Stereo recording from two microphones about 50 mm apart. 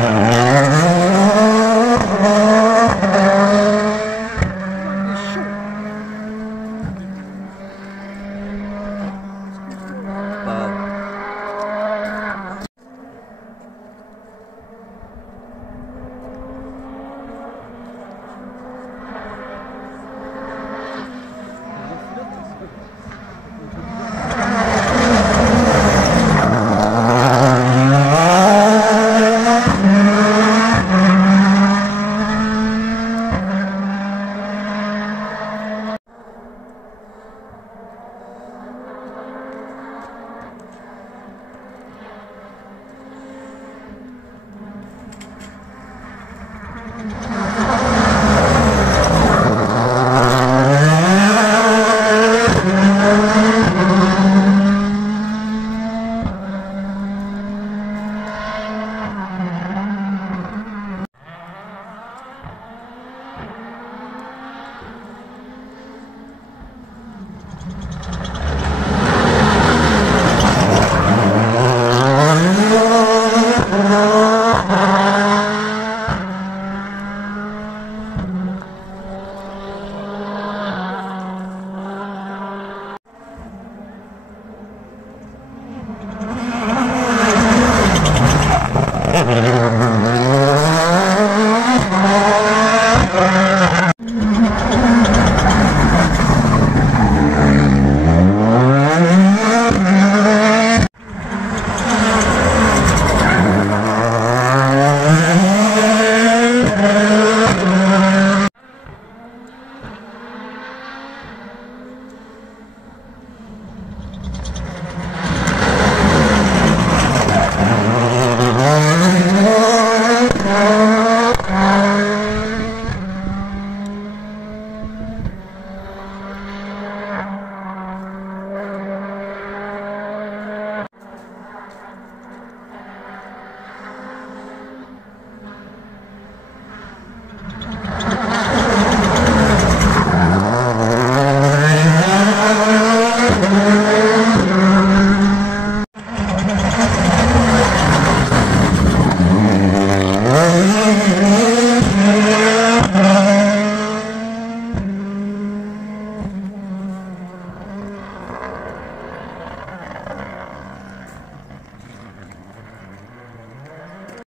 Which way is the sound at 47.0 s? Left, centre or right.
Centre.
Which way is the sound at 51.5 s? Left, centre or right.
Right.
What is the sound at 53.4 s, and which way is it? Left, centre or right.
Vehicle, centre.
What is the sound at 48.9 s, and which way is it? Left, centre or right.
Vehicle, left.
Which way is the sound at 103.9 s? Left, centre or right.
Left.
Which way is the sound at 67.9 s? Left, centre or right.
Centre.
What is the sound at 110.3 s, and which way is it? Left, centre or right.
Vehicle, centre.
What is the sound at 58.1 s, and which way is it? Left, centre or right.
Vehicle, centre.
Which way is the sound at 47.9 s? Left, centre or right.
Left.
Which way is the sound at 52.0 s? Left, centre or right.
Right.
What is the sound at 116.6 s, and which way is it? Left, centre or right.
Vehicle, centre.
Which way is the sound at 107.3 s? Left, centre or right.
Centre.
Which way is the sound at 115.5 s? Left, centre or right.
Centre.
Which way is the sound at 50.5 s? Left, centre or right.
Centre.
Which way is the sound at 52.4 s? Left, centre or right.
Centre.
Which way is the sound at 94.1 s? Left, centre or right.
Left.